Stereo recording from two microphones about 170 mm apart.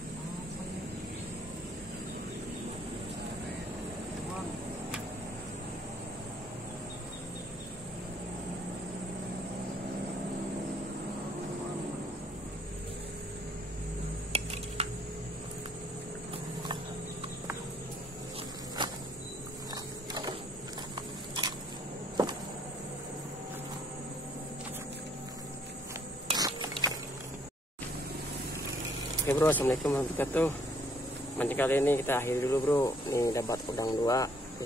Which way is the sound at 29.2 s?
10° left (ahead or behind).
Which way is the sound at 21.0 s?
25° right (ahead or behind).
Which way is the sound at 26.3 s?
25° right (ahead or behind).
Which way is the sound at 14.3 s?
35° right (ahead or behind).